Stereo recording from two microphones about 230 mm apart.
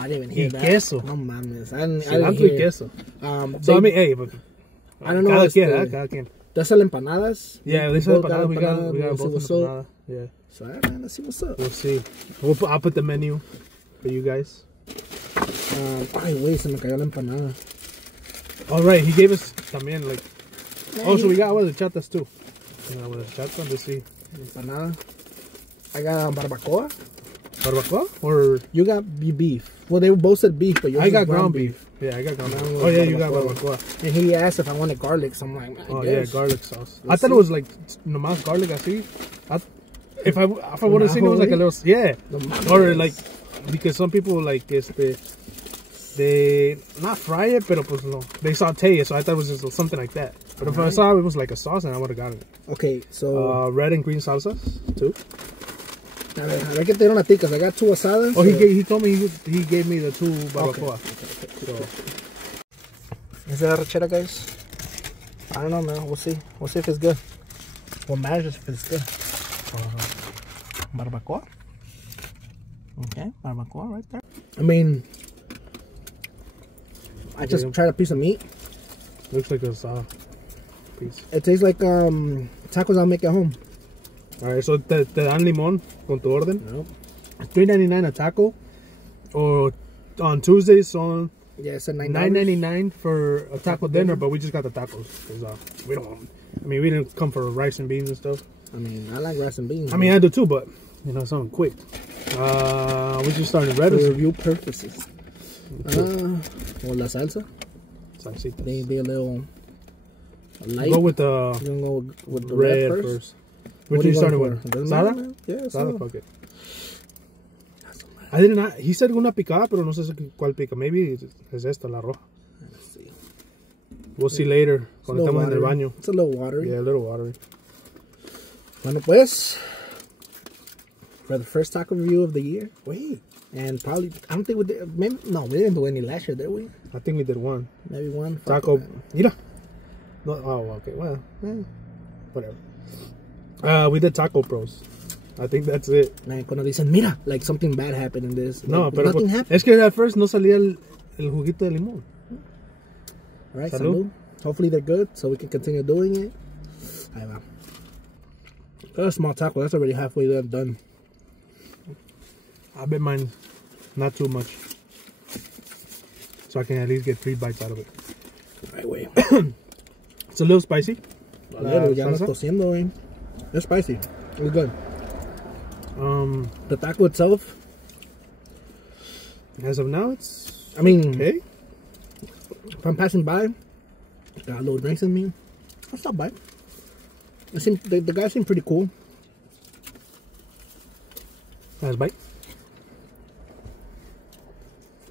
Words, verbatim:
I didn't even hear y that. queso. No mames. I didn't, I didn't hear. Y queso. Um, so, they, I mean, hey, but, I don't know. Cada quien, the, cada quien. That's the empanadas. Yeah, we sell empanadas. We got, we got both empanadas. Yeah. So, all right, man, let's see what's up. We'll see. We'll put, I'll put the menu for you guys. Um, ay, wait, se me cayó la empanada. All right, he gave us también, like. Man, oh, so we got agua de chatas too. Yeah, agua de chatas, let's see. Empanada. I got barbacoa. Barbacoa? Or you got beef? Well, they both said beef, but you I got ground beef. beef. Yeah, I got ground beef. Oh yeah, barbacoa. You got barbacoa. And he asked if I wanted garlic, so I'm like, man, I oh guess. yeah, garlic sauce. Let's I thought see. it was like nomás garlic. así. I, if I if I would have seen it was like a little yeah, or like because some people like este they not fry it, pero pues no, they saute it. So I thought it was just something like that. But if right. I saw it was like a sauce, and I would have gotten it. Okay, so uh, red and green salsas too. A ver, a ver que te dieron a ti, because I got two asadas. Oh, so. he gave, he told me he, he gave me the two barbacoa. Okay, okay, okay. So. Is that arrachera, guys? I don't know, man. We'll see. We'll see if it's good. What matters if it's good. Uh, barbacoa. Okay, barbacoa right there. I mean, I just okay. tried a piece of meat. Looks like a uh, piece. It tastes like um, tacos I'll make at home. Alright, so te, te dan limón con tu orden. Nope. three ninety-nine a taco. Or on Tuesdays son yeah, it's nine ninety-nine for a taco, taco dinner, dinner, but we just got the tacos. Cause, uh, we don't. I mean, we didn't come for rice and beans and stuff. I mean, I like rice and beans. I mean, I do too, but you know, something quick. Uh, we just started red. For review purposes. Uh, or la salsa. Salsita. Maybe a little light. Go with the. You're gonna go with the red, red first. first. Which you started with? Sada? Yeah, Sada. Fuck it. I didn't know. He said una picada, pero no sé cuál pica. Maybe es esta, la roja. Let's see. We'll see later. Cuando estamos en el baño. It's a little watery. Yeah, a little watery. Bueno, pues. For the first taco review of the year. Wait. And probably, I don't think we did. Maybe, no, we didn't do any last year, did we? I think we did one. Maybe one. Taco. Mira. No, oh, okay. Well, eh, whatever. Uh, we did Taco Pros. I think that's it. Man, cuando dicen, mira, like something bad happened in this. No, like, pero nothing pues, happened. Es que at first no salía el, el juguito de limón. All right, salud. salud. Hopefully they're good, so we can continue doing it. Ahí va. That's a small taco. That's already halfway done. I bet mine not too much. So I can at least get three bites out of it. All right, wait. It's a little spicy. A little, ya no cociendo, eh. It's spicy. It's good. Um, the taco itself, as of now, it's. I mean, okay. If I'm passing by, got a little drinks in me. I'll stop by. I seem the, the guys seem pretty cool. Nice bite.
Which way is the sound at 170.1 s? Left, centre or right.
Centre.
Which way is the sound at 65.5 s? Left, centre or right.
Centre.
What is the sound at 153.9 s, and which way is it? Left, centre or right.
Speech, centre.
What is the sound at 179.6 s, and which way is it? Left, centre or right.
Speech, centre.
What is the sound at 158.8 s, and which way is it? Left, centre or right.
Speech, centre.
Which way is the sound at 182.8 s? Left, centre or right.
Centre.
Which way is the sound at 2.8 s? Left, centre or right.
Right.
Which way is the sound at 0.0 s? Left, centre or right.
Centre.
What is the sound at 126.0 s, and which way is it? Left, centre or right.
Speech, centre.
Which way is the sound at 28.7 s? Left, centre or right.
Centre.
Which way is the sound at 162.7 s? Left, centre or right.
Centre.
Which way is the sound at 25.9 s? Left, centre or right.
Centre.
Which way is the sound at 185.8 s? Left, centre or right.
Centre.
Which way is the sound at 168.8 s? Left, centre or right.
Centre.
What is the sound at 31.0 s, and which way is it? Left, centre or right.
Speech, centre.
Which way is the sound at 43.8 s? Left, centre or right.
Centre.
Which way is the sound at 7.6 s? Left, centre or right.
Centre.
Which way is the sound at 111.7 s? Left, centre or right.
Centre.